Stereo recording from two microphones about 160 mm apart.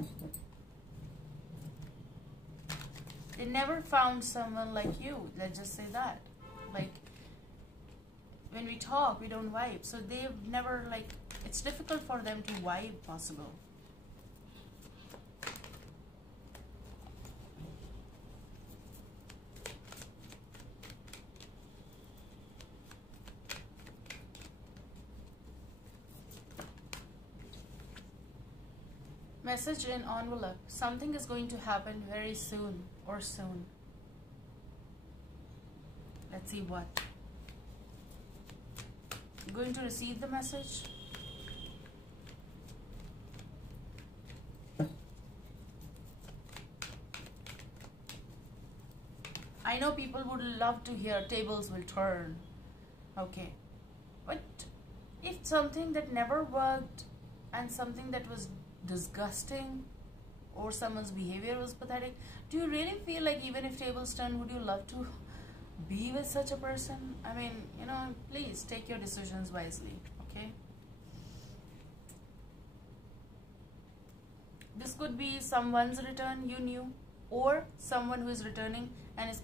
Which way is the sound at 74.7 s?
15° right (ahead or behind).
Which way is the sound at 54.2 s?
15° right (ahead or behind).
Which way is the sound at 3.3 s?
15° right (ahead or behind).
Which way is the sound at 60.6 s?
15° right (ahead or behind).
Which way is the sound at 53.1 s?
15° right (ahead or behind).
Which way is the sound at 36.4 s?
10° right (ahead or behind).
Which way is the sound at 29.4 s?
15° right (ahead or behind).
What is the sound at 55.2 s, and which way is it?
A woman's voice, 15° right (ahead or behind).